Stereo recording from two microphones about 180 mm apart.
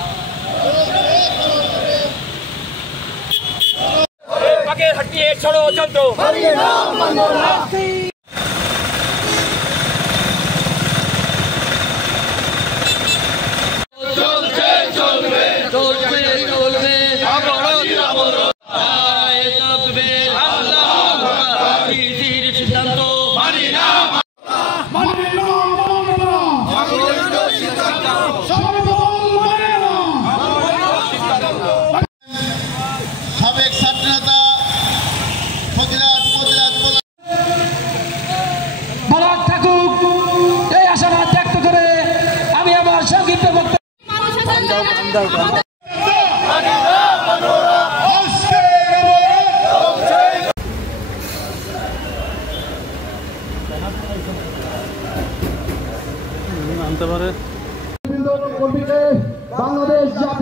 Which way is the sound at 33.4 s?
30° right (ahead or behind).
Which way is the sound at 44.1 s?
25° left (ahead or behind).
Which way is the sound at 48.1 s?
55° right (ahead or behind).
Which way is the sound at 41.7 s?
20° right (ahead or behind).